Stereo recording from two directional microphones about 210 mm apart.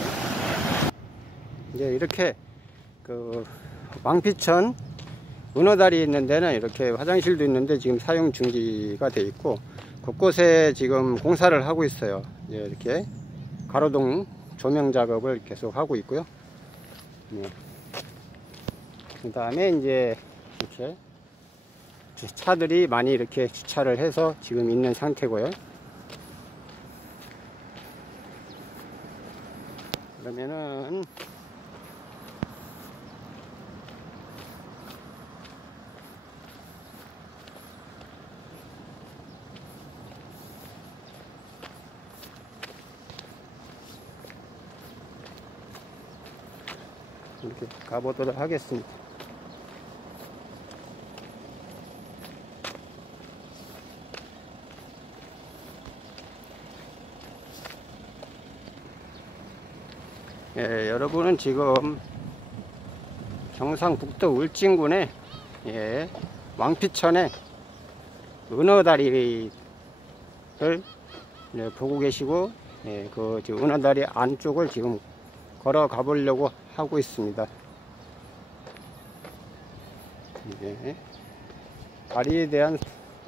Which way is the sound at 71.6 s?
10° left (ahead or behind).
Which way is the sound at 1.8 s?
10° left (ahead or behind).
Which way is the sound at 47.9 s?
10° left (ahead or behind).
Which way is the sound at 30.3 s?
15° left (ahead or behind).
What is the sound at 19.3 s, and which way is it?
Speech, 15° left (ahead or behind).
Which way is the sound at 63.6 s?
5° left (ahead or behind).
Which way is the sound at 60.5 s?
5° left (ahead or behind).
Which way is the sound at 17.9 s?
10° left (ahead or behind).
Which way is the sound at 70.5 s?
10° left (ahead or behind).